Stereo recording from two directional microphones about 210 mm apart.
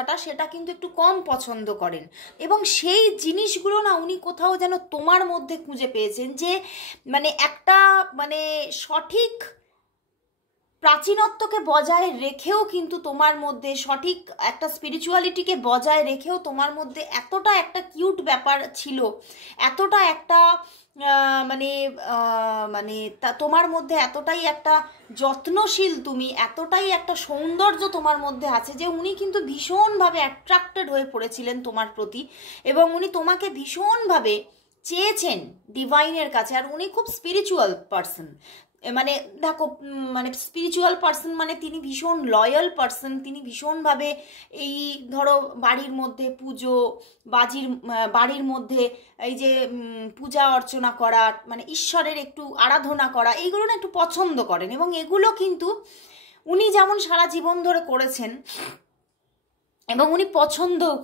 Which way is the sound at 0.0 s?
30° left (ahead or behind).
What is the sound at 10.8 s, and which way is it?
A woman's voice, 25° left (ahead or behind).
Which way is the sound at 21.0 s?
30° left (ahead or behind).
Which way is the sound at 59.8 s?
35° left (ahead or behind).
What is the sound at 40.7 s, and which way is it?
A woman's voice, 25° left (ahead or behind).